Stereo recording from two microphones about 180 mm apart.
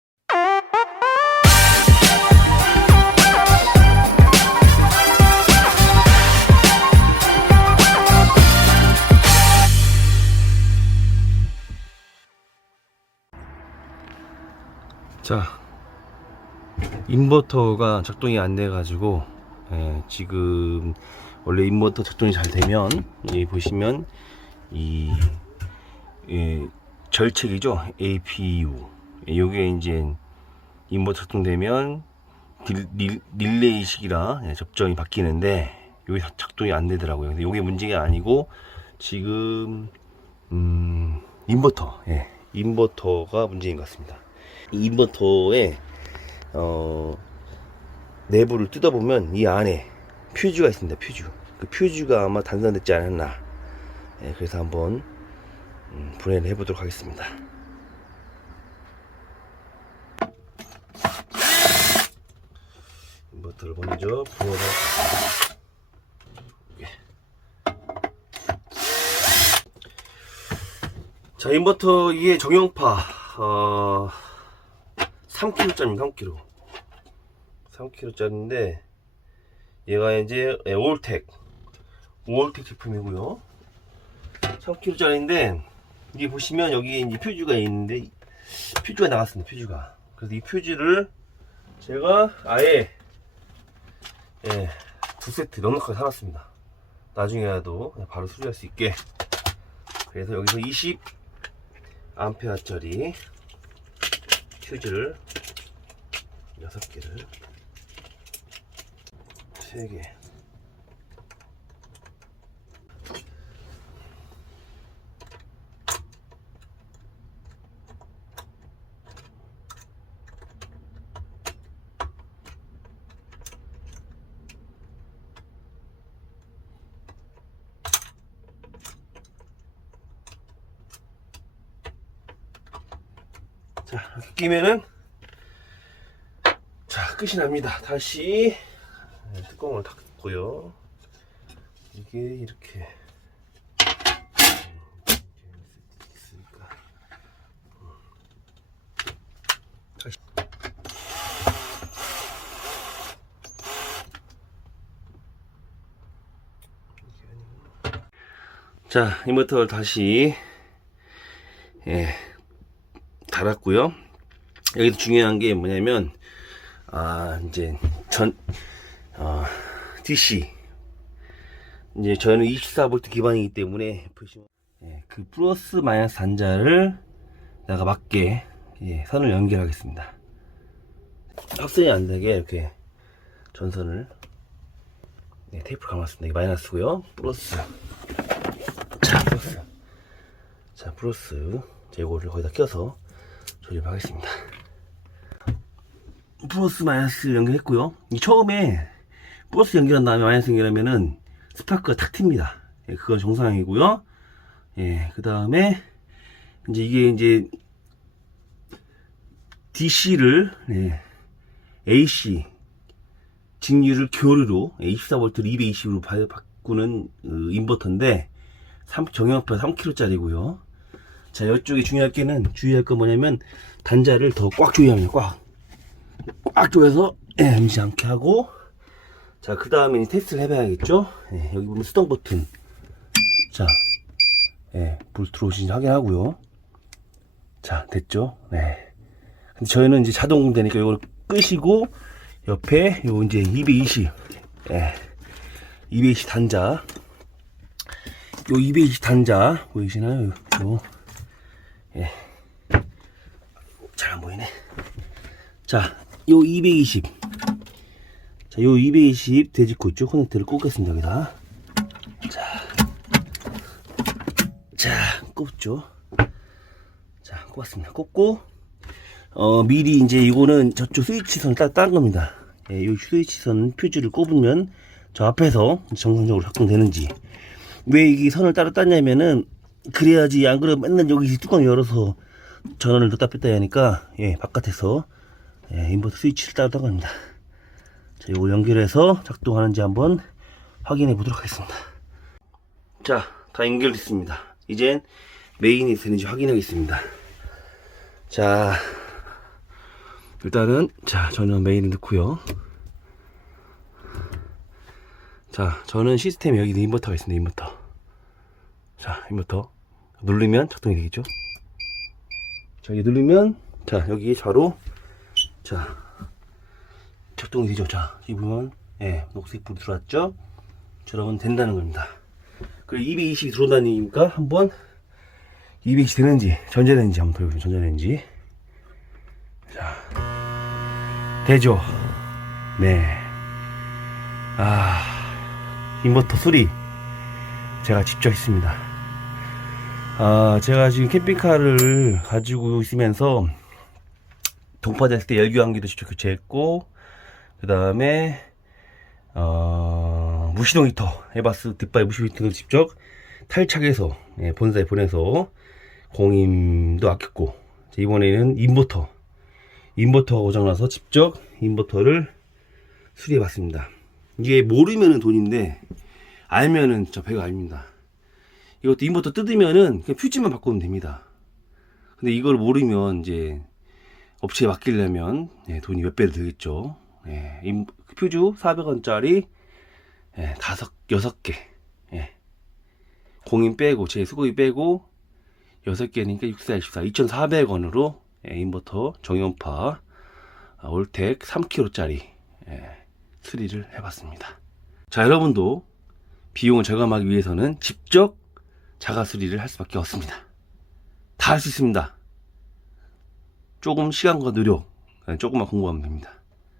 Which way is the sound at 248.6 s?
Centre (ahead or behind).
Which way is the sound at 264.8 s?
5° right (ahead or behind).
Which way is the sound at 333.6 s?
20° right (ahead or behind).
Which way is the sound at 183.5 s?
10° left (ahead or behind).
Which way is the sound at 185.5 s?
5° right (ahead or behind).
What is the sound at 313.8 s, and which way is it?
Speech, 5° left (ahead or behind).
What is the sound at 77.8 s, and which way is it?
Speech, 10° right (ahead or behind).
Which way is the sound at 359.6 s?
Centre (ahead or behind).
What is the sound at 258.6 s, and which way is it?
Speech, 15° right (ahead or behind).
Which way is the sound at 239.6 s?
15° right (ahead or behind).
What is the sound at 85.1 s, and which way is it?
Speech, 10° right (ahead or behind).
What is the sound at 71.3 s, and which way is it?
Speech, 10° right (ahead or behind).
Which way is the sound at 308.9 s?
10° left (ahead or behind).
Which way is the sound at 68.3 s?
25° right (ahead or behind).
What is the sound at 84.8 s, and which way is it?
Speech, 30° right (ahead or behind).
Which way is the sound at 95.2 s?
10° right (ahead or behind).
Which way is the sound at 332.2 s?
20° right (ahead or behind).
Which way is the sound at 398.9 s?
5° right (ahead or behind).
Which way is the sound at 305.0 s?
5° left (ahead or behind).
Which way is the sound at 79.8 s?
10° right (ahead or behind).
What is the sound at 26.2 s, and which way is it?
Speech, centre (ahead or behind).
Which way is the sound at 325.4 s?
10° left (ahead or behind).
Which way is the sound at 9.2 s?
Centre (ahead or behind).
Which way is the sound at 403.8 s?
Centre (ahead or behind).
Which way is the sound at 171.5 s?
5° right (ahead or behind).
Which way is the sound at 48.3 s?
10° left (ahead or behind).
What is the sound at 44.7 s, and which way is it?
Speech, 55° left (ahead or behind).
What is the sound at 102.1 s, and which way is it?
Speech, 5° right (ahead or behind).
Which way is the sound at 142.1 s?
10° right (ahead or behind).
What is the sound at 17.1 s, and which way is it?
Speech, 5° left (ahead or behind).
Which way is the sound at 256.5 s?
40° right (ahead or behind).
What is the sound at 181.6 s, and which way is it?
Speech, 30° left (ahead or behind).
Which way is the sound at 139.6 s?
5° right (ahead or behind).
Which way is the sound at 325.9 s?
15° left (ahead or behind).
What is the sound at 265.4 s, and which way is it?
Speech, 20° right (ahead or behind).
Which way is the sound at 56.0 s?
Centre (ahead or behind).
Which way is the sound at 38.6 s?
15° left (ahead or behind).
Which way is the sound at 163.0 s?
5° right (ahead or behind).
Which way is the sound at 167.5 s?
20° right (ahead or behind).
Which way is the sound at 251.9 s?
10° right (ahead or behind).